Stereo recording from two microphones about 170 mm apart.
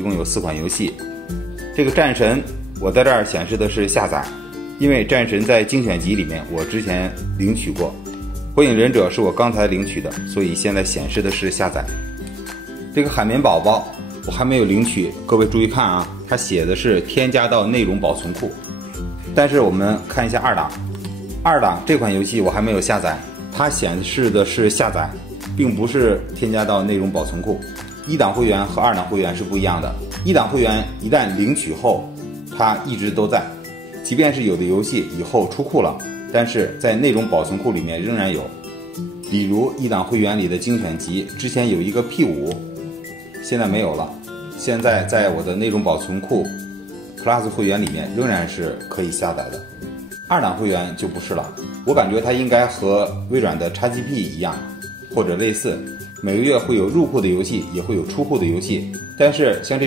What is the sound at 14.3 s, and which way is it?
Speech, 35° right (ahead or behind).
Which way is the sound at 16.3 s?
45° right (ahead or behind).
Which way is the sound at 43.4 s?
25° right (ahead or behind).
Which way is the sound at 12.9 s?
15° right (ahead or behind).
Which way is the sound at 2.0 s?
10° right (ahead or behind).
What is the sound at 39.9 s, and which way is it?
Speech, 25° right (ahead or behind).